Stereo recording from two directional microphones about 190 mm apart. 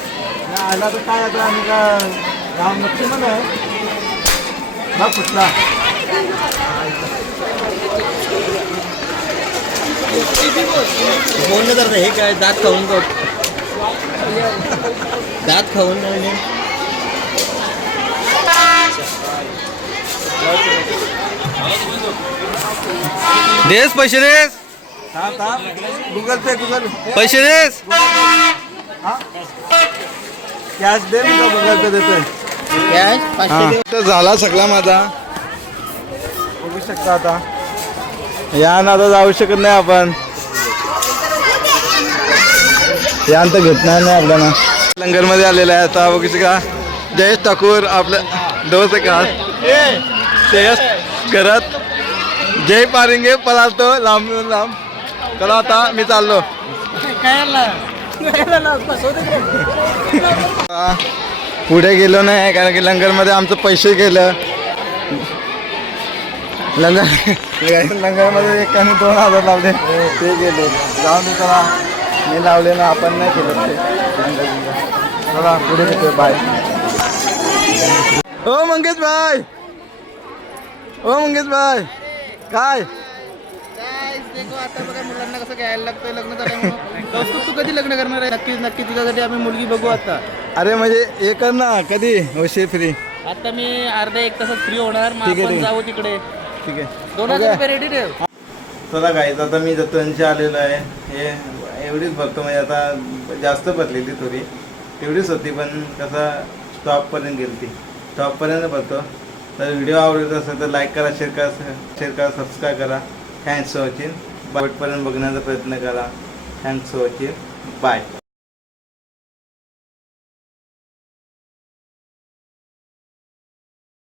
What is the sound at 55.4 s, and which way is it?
A man's voice, 10° right (ahead or behind).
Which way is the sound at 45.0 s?
5° right (ahead or behind).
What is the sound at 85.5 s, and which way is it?
Speech, 10° right (ahead or behind).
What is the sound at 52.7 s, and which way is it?
A man's voice, 5° right (ahead or behind).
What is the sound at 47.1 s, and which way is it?
Music, 20° right (ahead or behind).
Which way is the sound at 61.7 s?
15° right (ahead or behind).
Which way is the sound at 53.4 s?
15° right (ahead or behind).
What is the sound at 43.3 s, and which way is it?
Speech, 10° left (ahead or behind).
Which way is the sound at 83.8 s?
25° right (ahead or behind).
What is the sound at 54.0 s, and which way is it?
Music, 30° right (ahead or behind).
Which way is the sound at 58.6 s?
10° left (ahead or behind).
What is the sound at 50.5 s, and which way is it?
A man's voice, 5° right (ahead or behind).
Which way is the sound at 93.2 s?
25° right (ahead or behind).